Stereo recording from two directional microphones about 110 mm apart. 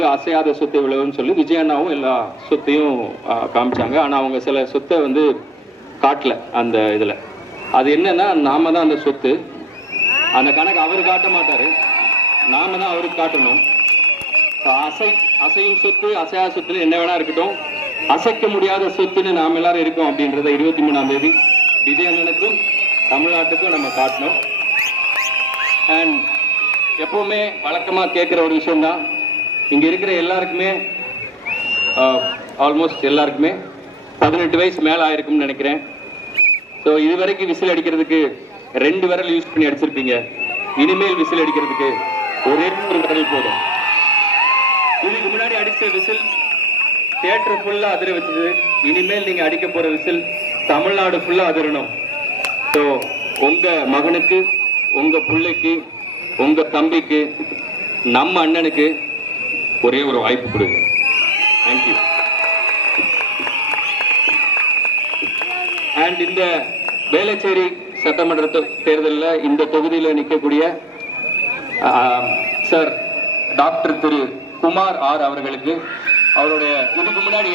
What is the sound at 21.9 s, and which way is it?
A man's voice, 5° left (ahead or behind).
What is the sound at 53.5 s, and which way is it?
A man's voice, 5° left (ahead or behind).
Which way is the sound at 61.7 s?
35° right (ahead or behind).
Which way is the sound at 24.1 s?
30° right (ahead or behind).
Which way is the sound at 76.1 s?
35° right (ahead or behind).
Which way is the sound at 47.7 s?
5° left (ahead or behind).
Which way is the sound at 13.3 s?
30° right (ahead or behind).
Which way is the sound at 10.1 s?
25° left (ahead or behind).